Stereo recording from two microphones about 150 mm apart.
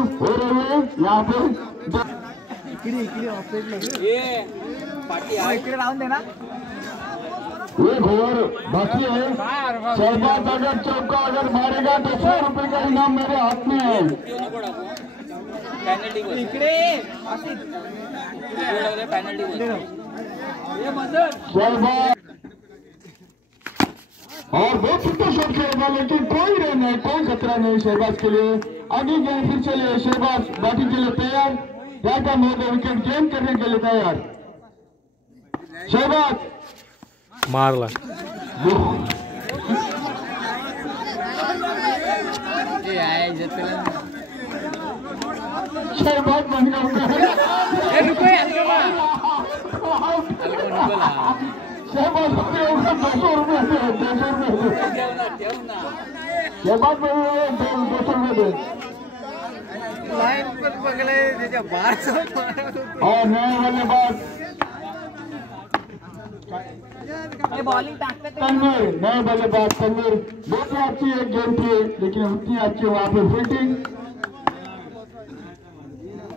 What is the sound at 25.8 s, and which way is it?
A man's voice, 65° right (ahead or behind).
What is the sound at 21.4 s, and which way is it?
A man's voice, 40° right (ahead or behind).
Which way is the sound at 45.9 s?
40° right (ahead or behind).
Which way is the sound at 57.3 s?
35° right (ahead or behind).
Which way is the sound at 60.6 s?
90° right.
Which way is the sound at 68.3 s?
40° right (ahead or behind).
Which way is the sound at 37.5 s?
10° left (ahead or behind).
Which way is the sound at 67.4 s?
20° right (ahead or behind).